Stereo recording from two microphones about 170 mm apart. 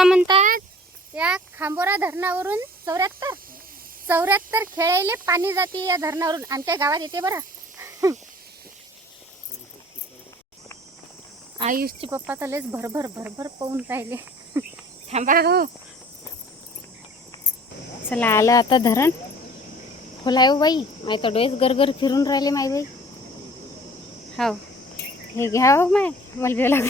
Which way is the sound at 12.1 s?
10° right (ahead or behind).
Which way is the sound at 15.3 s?
65° right (ahead or behind).